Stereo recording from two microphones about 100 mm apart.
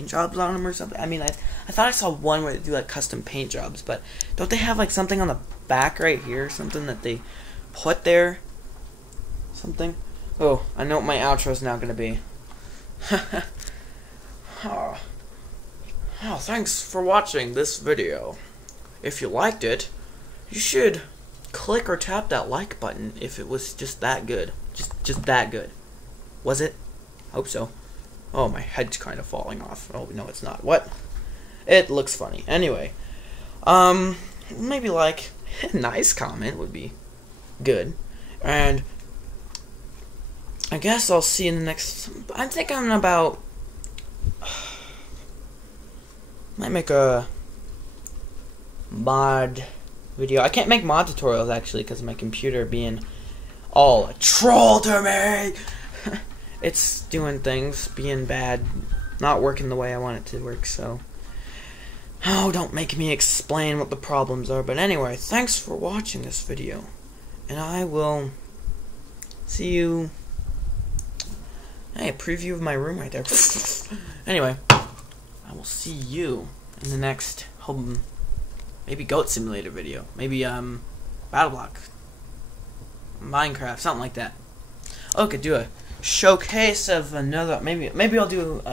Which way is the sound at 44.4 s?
10° left (ahead or behind).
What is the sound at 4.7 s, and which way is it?
Speech, 20° right (ahead or behind).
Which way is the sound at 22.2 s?
5° left (ahead or behind).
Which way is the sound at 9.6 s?
20° right (ahead or behind).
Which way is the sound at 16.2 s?
Centre (ahead or behind).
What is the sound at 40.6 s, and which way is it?
Speech, 5° left (ahead or behind).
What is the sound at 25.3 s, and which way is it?
Speech, 10° left (ahead or behind).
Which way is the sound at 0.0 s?
5° left (ahead or behind).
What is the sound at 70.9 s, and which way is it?
Tick, 5° left (ahead or behind).